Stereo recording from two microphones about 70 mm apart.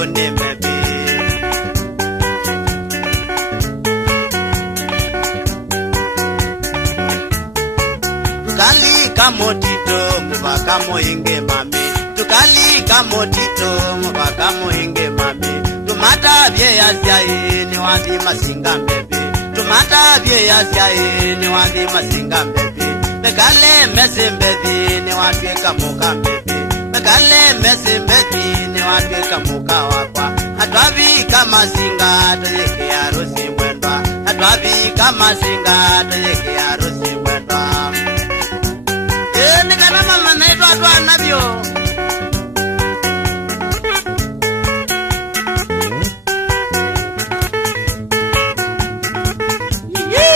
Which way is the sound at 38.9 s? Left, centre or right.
Right.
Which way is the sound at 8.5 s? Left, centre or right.
Right.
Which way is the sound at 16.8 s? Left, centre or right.
Right.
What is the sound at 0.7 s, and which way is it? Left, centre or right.
Music, right.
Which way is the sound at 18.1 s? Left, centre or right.
Right.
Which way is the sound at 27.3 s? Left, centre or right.
Right.